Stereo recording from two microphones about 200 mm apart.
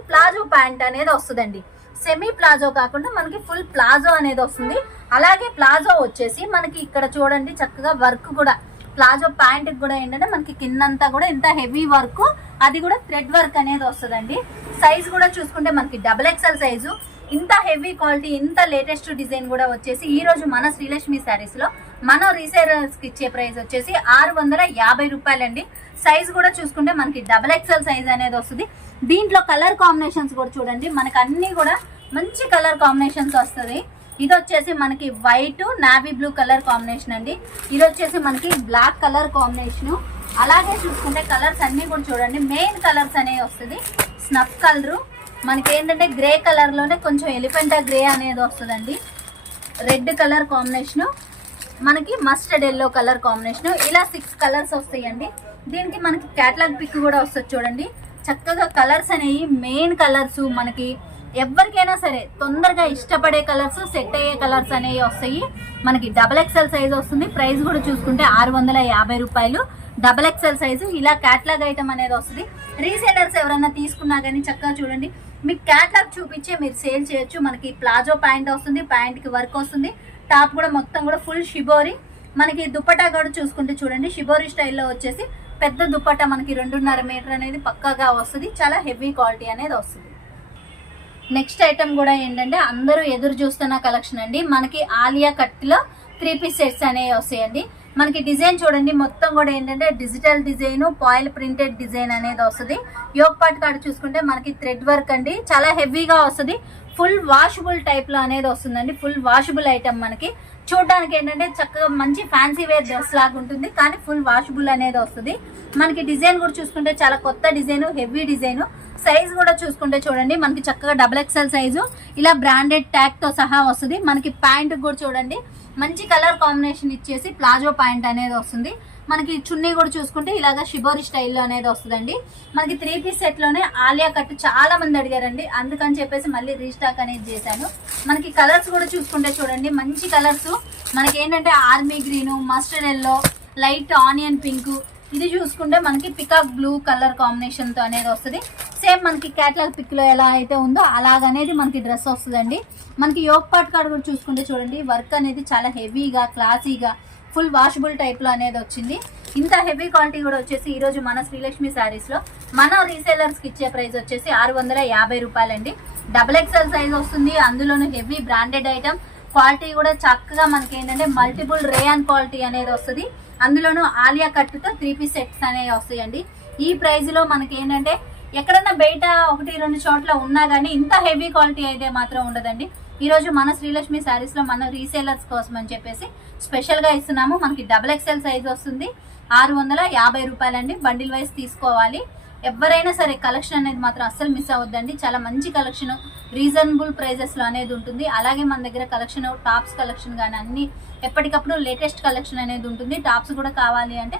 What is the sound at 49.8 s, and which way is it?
A woman's voice, 5° left (ahead or behind).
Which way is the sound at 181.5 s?
5° left (ahead or behind).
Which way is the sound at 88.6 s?
10° left (ahead or behind).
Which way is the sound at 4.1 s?
10° left (ahead or behind).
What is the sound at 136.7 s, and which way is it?
A woman's voice, 10° left (ahead or behind).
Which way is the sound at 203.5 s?
Centre (ahead or behind).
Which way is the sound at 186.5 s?
Centre (ahead or behind).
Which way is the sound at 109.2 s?
20° left (ahead or behind).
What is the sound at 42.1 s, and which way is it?
A woman's voice, 5° left (ahead or behind).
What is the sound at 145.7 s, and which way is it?
Speech, 5° left (ahead or behind).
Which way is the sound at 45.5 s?
5° left (ahead or behind).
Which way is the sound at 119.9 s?
5° left (ahead or behind).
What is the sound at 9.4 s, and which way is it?
A woman's voice, 15° left (ahead or behind).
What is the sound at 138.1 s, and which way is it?
A woman's voice, 10° left (ahead or behind).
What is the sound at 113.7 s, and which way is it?
A woman's voice, 5° left (ahead or behind).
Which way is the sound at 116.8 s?
10° left (ahead or behind).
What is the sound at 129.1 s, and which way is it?
A woman's voice, 5° left (ahead or behind).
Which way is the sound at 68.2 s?
10° left (ahead or behind).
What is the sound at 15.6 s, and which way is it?
A woman's voice, 5° left (ahead or behind).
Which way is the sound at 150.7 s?
20° left (ahead or behind).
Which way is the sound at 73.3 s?
5° left (ahead or behind).